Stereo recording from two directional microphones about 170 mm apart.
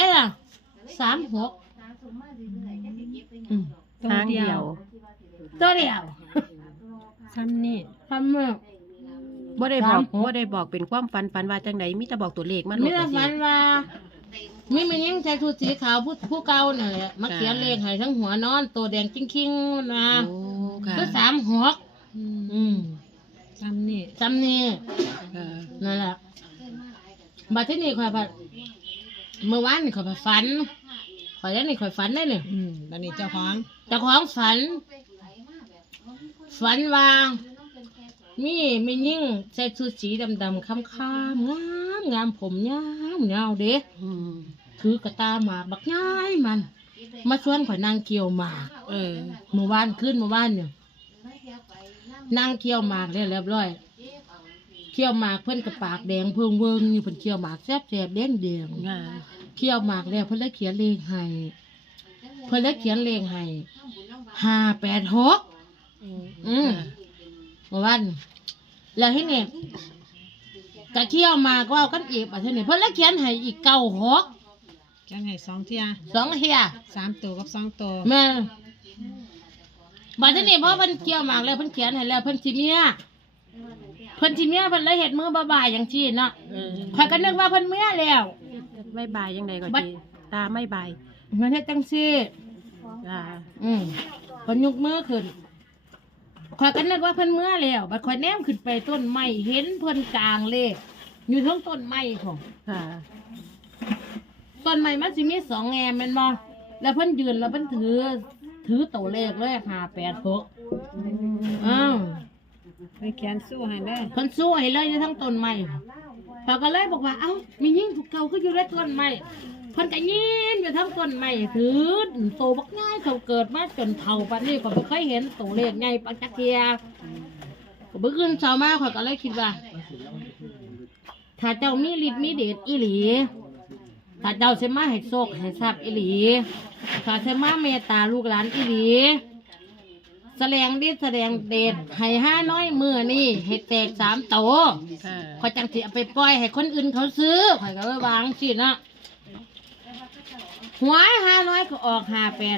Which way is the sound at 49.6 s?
25° left (ahead or behind).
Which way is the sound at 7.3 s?
70° left (ahead or behind).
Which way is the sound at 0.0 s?
25° left (ahead or behind).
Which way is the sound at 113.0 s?
45° left (ahead or behind).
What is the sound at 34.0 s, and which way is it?
Speech, 25° left (ahead or behind).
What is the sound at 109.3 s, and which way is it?
Speech, 45° left (ahead or behind).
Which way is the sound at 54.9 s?
30° left (ahead or behind).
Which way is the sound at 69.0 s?
30° left (ahead or behind).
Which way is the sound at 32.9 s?
50° left (ahead or behind).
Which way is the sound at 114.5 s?
60° left (ahead or behind).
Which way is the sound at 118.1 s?
60° left (ahead or behind).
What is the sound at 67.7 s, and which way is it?
A woman's voice, 25° left (ahead or behind).